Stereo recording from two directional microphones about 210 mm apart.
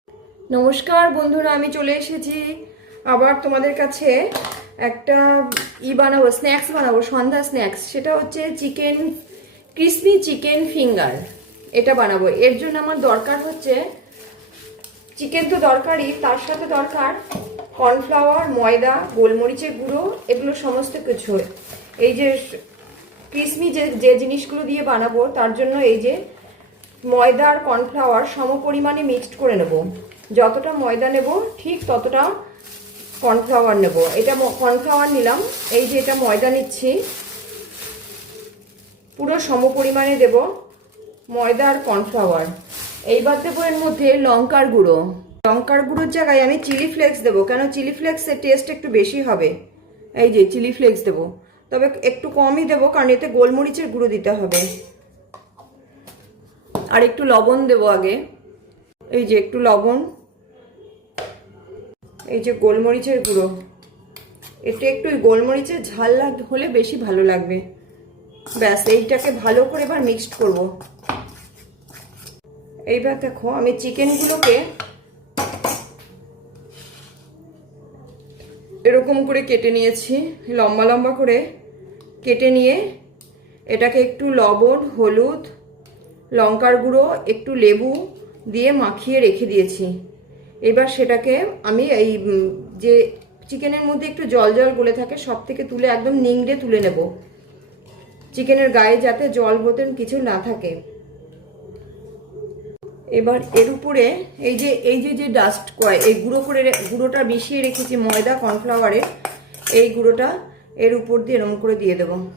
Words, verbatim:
नमस्कार बंधुरा आमी चले एसेছি আবার তোমাদের কাছে একটা ই বানাবো স্ন্যাক্স বানাবো সন্ধ্যা স্ন্যাক্স সেটা হচ্ছে চিকেন ক্রিসপি চিকেন ফিঙ্গার এটা বানাবো এর জন্য আমার দরকার হচ্ছে চিকেন তো দরকারই তার সাথে দরকার কর্নফ্লাওয়ার ময়দা গোলমরিচের গুঁড়ো এগুলো সমস্ত কিছু এই যে ক্রিসপি যে যে জিনিসগুলো দিয়ে বানাবো তার জন্য এই যে ময়দা আর কর্নফ্লাওয়ার সমপরিমাণে মিক্সড করে নেব যতটা ময়দা নেব ঠিক ততটা কর্নফ্লাওয়ার নেব এটা কর্নফ্লাওয়ার নিলাম এই যে এটা ময়দা নিচ্ছি পুরো সমপরিমাণে দেব ময়দা আর কর্নফ্লাওয়ার এইবার দেব এর মধ্যে লঙ্কার গুঁড়ো লঙ্কার গুঁড়োর জায়গায় আমি চিলি ফ্লেক্স দেব কেন চিলি ফ্লেক্সের টেস্ট একটু বেশি হবে এই যে চিলি ফ্লেক্স দেব তবে একটু কমই দেব কারণ এতে গোলমরিচের গুঁড়ো দিতে হবে আর একটু লবণ দেব আগে এই যে একটু লবণ এই যে গোলমরিচের গুঁড়ো এটা একটু গোলমরিচের ঝাল হলে বেশি ভালো লাগবে ব্যাস এইটাকে ভালো করে এবার মিক্সড করব এইবার দেখো আমি চিকেনগুলোকে এরকম করে কেটে নিয়েছি লম্বা লম্বা করে কেটে নিয়ে এটাকে একটু লবণ হলুদ লঙ্কার গুঁড়ো একটু লেবু দিয়ে মাখিয়ে রেখে দিয়েছি এবার সেটাকে আমি এই যে চিকেনের মধ্যে একটু জল জল গলে থাকে সব থেকে তুলে একদম নিংড়ে তুলে নেব চিকেনের গায়ে যাতে জল বোতন কিছু না থাকে এবার এর উপরে এই যে এই যে যে ডাস্ট কয় এই গুঁড়ো করে গুঁড়োটা মিশিয়ে রেখেছি ময়দা কর্নফ্লাওয়ারে এই গুঁড়োটা এর উপর দিয়ে এরকম করে দিয়ে দেবো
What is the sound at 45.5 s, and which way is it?
A woman's voice, 50° right (ahead or behind).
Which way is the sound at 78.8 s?
50° right (ahead or behind).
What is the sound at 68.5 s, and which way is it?
Speech, 45° right (ahead or behind).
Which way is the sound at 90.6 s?
50° right (ahead or behind).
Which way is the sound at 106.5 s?
50° right (ahead or behind).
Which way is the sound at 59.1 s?
50° right (ahead or behind).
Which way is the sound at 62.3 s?
45° right (ahead or behind).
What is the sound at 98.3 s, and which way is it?
A woman's voice, 50° right (ahead or behind).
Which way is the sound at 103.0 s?
40° right (ahead or behind).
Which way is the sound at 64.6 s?
40° right (ahead or behind).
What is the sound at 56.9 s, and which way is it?
A woman's voice, 50° right (ahead or behind).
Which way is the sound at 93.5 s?
45° right (ahead or behind).